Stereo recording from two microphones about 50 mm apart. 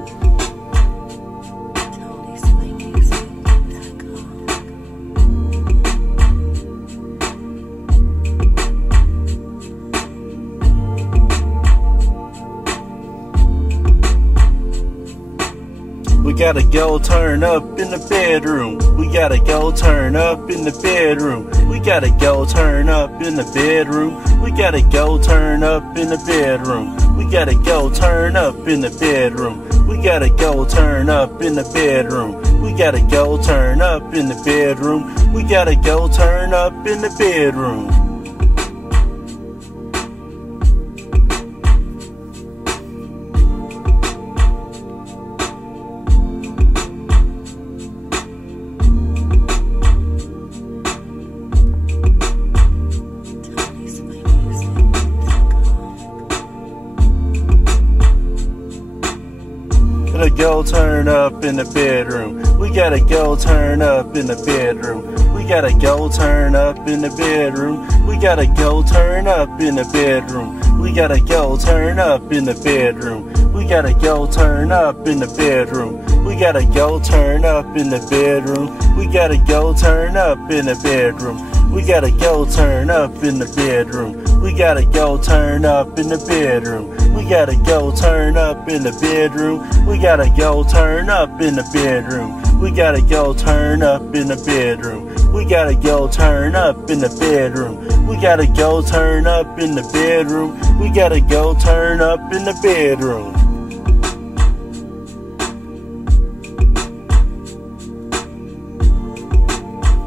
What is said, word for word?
We gotta go turn up in the bedroom. We gotta go turn up in the bedroom. We gotta go turn up in the bedroom. We gotta go turn up in the bedroom. We gotta go turn up in the bedroom. We gotta go turn up in the bedroom. We gotta go turn up in the bedroom. We gotta go turn up in the bedroom. Gotta go turn up in the bedroom. We gotta go turn up in the bedroom. We gotta go turn up in the bedroom. We gotta go turn up in the bedroom. We gotta go turn up in the bedroom. We gotta go turn up in the bedroom. We gotta go turn up in the bedroom. We gotta go turn up in the bedroom. We gotta go turn up in the bedroom. We gotta go turn up in the bedroom. We gotta go turn up in the bedroom. We gotta go turn up in the bedroom. We gotta go turn up in the bedroom. We gotta go turn up in the bedroom. We gotta go turn up in the bedroom. We gotta go turn up in the bedroom.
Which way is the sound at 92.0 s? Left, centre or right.
Centre.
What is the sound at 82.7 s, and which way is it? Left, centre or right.
Speech, centre.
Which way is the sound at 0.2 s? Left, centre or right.
Centre.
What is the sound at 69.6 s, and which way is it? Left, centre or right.
Speech, left.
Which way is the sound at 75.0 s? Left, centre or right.
Centre.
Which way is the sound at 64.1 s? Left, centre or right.
Left.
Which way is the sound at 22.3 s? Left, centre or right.
Centre.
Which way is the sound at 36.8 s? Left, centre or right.
Centre.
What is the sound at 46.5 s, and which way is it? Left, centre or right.
Music, centre.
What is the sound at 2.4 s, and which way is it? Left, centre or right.
Music, centre.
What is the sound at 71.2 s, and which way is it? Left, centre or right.
Speech, centre.